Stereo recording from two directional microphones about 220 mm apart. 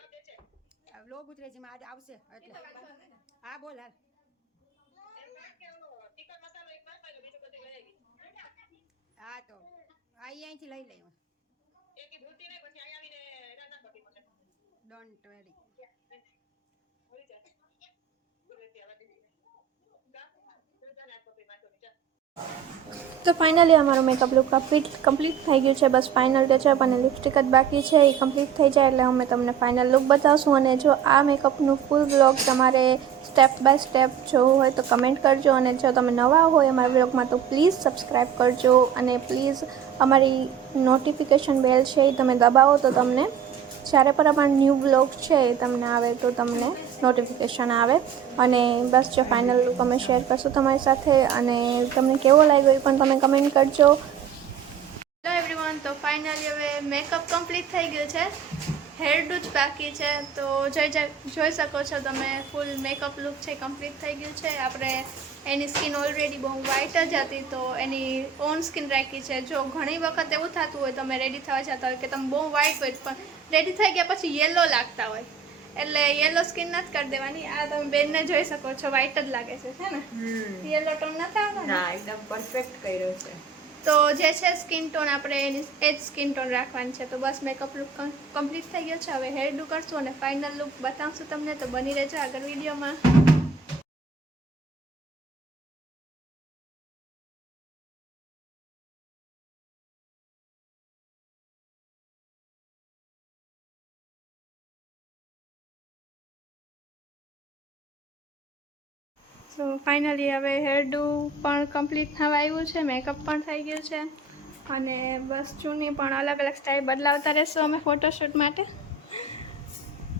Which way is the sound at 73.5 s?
5° right (ahead or behind).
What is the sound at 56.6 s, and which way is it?
A woman's voice, 5° right (ahead or behind).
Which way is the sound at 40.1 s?
20° right (ahead or behind).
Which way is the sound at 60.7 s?
Centre (ahead or behind).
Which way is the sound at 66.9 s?
5° right (ahead or behind).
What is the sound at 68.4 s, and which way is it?
A woman's voice, 5° right (ahead or behind).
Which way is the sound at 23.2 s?
25° right (ahead or behind).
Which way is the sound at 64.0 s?
5° right (ahead or behind).